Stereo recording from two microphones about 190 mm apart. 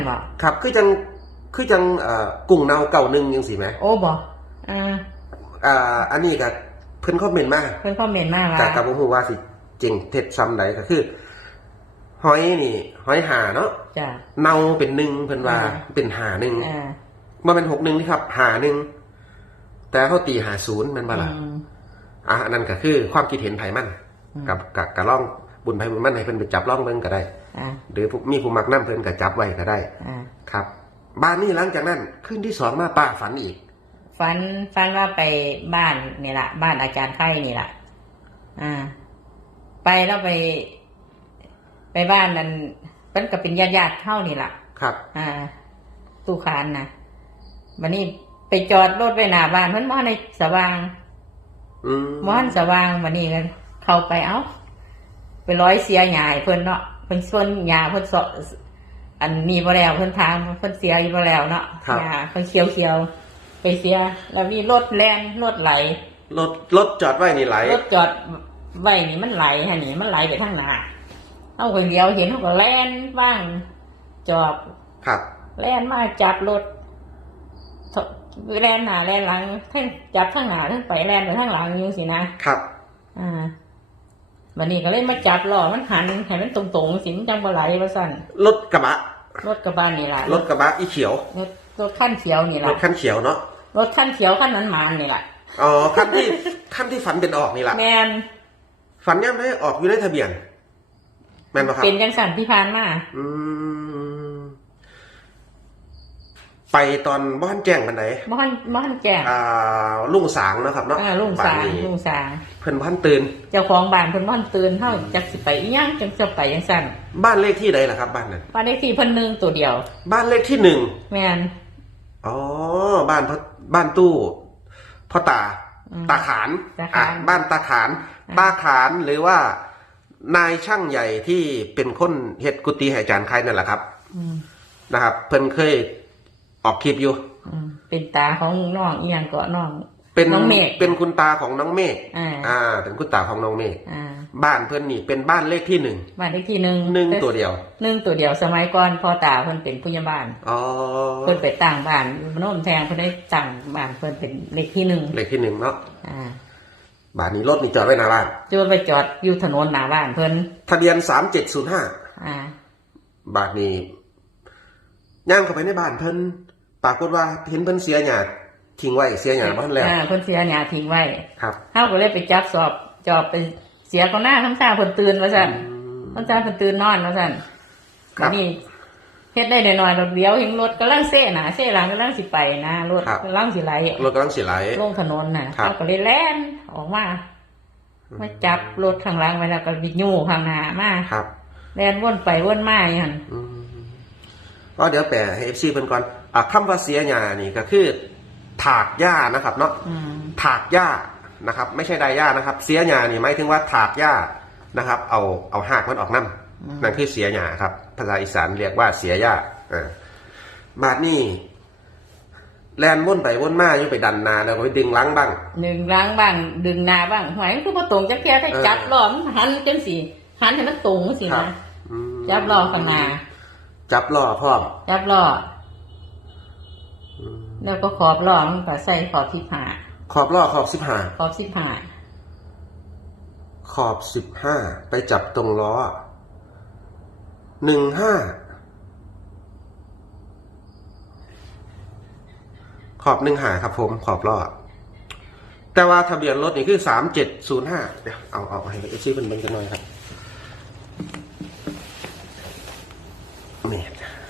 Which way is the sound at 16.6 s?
15° right (ahead or behind).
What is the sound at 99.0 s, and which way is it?
Speech, centre (ahead or behind).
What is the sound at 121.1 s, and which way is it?
Speech, 20° right (ahead or behind).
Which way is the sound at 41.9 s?
15° right (ahead or behind).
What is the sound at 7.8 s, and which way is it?
Speech, 15° right (ahead or behind).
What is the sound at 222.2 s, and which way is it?
Speech, 20° right (ahead or behind).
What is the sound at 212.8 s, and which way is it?
A man's voice, 10° left (ahead or behind).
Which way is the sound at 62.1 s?
15° right (ahead or behind).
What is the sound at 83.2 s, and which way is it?
A woman's voice, 20° right (ahead or behind).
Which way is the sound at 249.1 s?
25° left (ahead or behind).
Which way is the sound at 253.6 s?
25° left (ahead or behind).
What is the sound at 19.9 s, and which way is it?
A woman's voice, 10° left (ahead or behind).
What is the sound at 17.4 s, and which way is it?
A woman's voice, 10° left (ahead or behind).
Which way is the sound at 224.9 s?
20° right (ahead or behind).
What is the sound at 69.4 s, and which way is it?
A woman's voice, 20° right (ahead or behind).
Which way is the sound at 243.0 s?
Centre (ahead or behind).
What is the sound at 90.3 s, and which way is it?
Speech, centre (ahead or behind).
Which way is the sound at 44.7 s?
10° left (ahead or behind).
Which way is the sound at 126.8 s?
15° right (ahead or behind).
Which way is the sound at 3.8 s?
15° right (ahead or behind).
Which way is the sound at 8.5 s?
15° left (ahead or behind).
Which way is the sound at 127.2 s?
Centre (ahead or behind).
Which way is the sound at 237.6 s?
20° left (ahead or behind).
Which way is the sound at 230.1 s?
15° left (ahead or behind).